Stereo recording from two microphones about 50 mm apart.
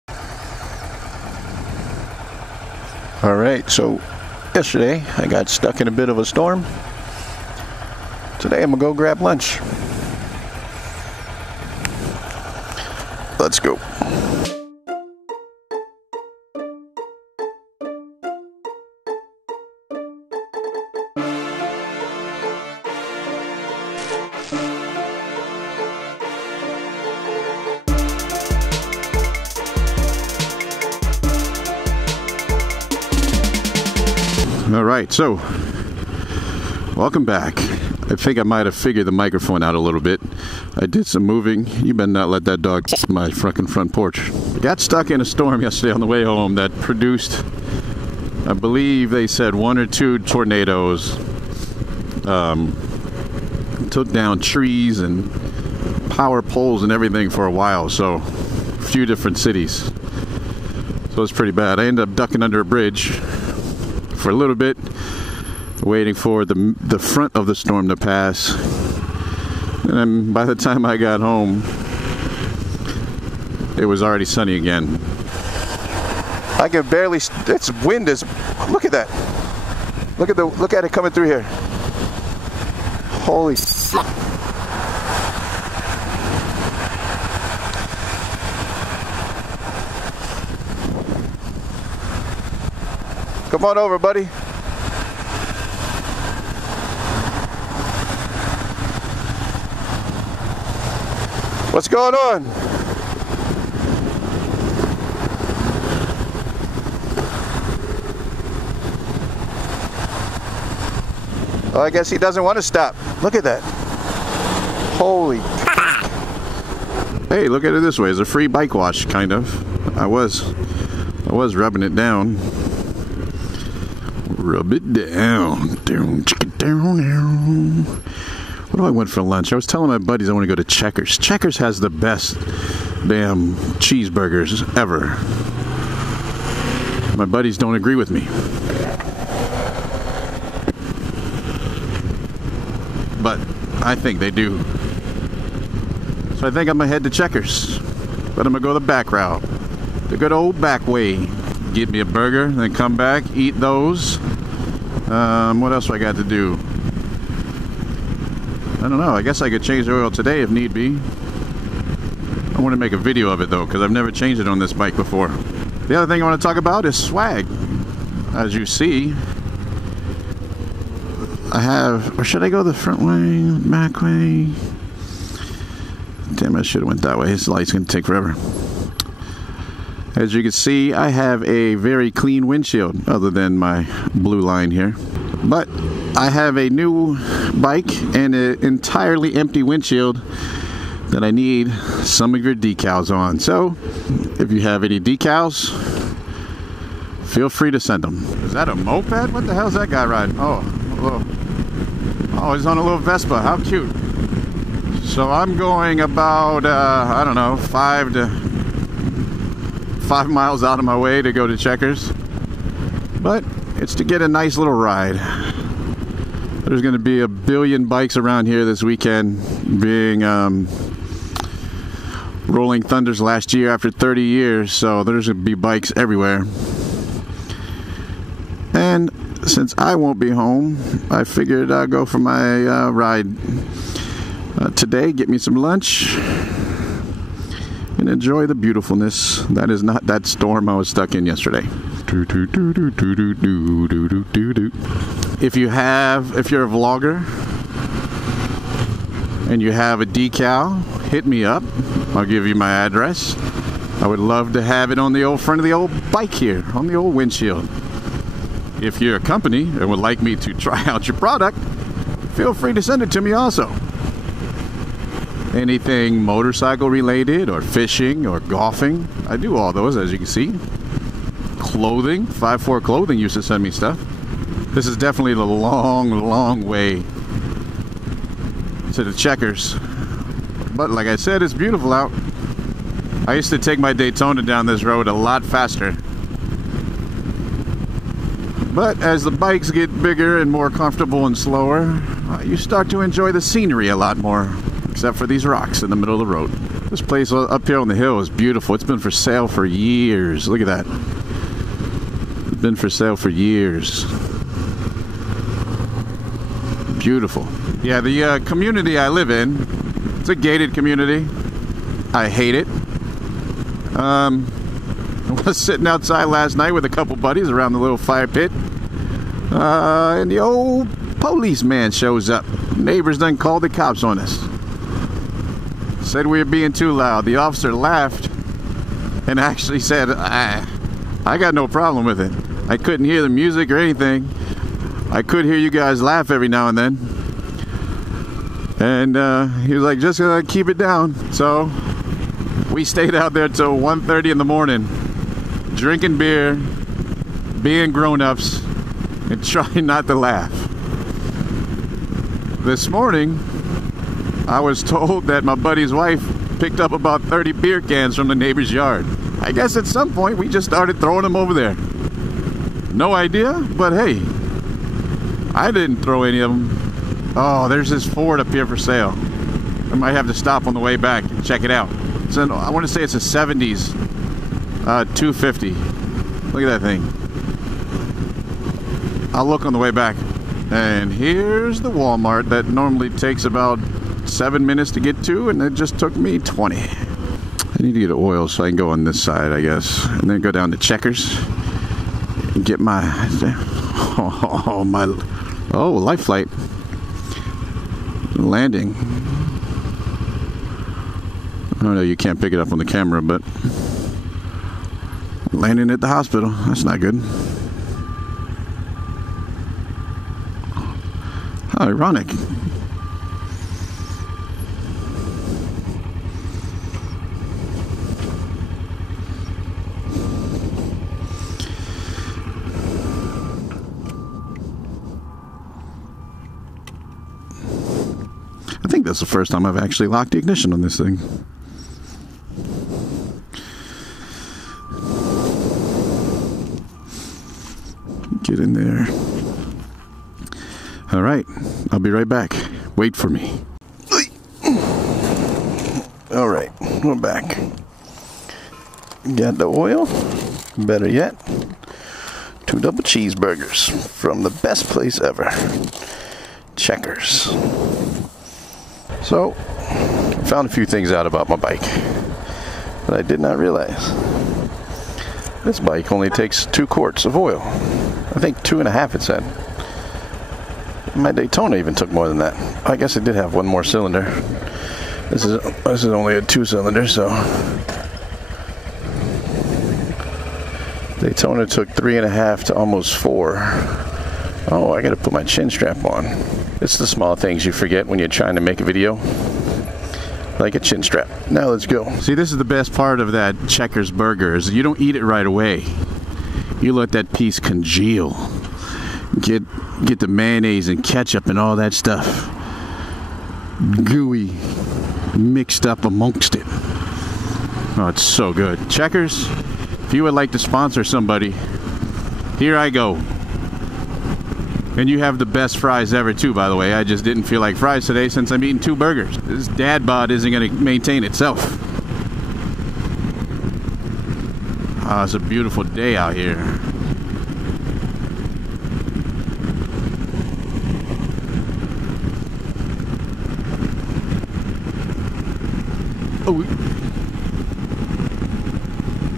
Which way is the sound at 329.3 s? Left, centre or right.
Centre.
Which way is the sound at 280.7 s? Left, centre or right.
Centre.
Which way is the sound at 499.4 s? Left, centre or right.
Centre.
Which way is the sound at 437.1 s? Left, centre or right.
Centre.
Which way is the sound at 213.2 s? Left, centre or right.
Centre.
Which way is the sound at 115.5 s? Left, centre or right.
Centre.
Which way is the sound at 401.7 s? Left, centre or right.
Centre.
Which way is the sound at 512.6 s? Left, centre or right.
Centre.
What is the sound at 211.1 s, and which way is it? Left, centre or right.
Speech, centre.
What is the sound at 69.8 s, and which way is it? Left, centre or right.
Speech, centre.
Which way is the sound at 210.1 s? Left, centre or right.
Centre.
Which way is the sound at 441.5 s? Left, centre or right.
Centre.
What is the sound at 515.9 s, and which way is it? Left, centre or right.
Speech, centre.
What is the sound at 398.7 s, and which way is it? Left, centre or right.
Motorcycle, centre.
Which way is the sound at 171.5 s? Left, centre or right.
Centre.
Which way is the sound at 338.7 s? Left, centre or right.
Centre.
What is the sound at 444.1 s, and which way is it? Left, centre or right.
Wail, centre.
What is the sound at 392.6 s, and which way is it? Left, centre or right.
Speech, centre.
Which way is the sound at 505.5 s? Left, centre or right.
Centre.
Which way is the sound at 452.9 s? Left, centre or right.
Centre.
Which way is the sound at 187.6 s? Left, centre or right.
Centre.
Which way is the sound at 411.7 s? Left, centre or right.
Centre.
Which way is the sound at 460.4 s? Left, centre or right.
Centre.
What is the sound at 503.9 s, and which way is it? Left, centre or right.
Speech, centre.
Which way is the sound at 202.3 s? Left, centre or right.
Centre.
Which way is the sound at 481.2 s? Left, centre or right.
Centre.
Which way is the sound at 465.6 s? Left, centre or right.
Centre.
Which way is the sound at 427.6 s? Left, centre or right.
Centre.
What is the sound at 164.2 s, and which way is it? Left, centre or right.
Speech, centre.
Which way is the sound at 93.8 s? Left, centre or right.
Centre.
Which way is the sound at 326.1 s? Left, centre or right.
Centre.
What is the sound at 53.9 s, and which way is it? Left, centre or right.
Speech, centre.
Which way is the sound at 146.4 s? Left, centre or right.
Centre.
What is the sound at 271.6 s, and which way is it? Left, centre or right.
Speech, centre.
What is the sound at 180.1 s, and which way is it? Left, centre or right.
Speech, centre.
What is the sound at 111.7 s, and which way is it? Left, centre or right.
Speech, centre.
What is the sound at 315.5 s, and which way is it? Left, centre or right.
Speech, centre.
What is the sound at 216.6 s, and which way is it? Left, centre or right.
Speech, centre.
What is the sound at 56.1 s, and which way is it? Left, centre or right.
Speech, centre.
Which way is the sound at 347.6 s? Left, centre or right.
Centre.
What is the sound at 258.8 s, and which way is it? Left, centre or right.
Speech, centre.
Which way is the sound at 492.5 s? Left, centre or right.
Centre.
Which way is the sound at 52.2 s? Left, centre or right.
Centre.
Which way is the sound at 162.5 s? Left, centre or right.
Centre.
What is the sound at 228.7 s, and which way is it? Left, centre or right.
Speech, centre.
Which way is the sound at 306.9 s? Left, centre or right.
Centre.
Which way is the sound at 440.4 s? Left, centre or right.
Centre.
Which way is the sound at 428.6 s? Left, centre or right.
Centre.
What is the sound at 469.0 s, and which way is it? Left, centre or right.
Speech, centre.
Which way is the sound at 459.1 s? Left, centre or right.
Centre.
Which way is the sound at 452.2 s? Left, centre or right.
Centre.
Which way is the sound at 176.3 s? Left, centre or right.
Centre.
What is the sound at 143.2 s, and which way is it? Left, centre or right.
Speech, centre.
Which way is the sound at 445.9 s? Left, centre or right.
Centre.